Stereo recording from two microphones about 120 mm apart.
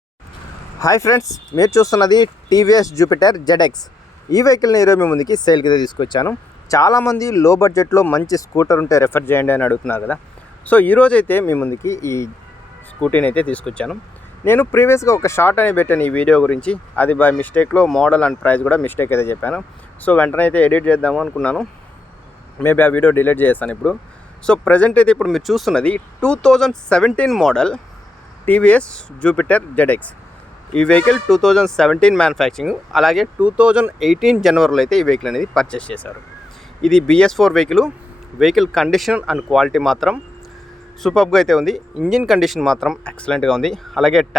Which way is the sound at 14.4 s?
20° left (ahead or behind).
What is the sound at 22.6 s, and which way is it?
Speech, 15° left (ahead or behind).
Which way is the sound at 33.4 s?
10° right (ahead or behind).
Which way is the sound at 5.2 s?
35° left (ahead or behind).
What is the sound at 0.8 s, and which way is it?
Speech, 30° left (ahead or behind).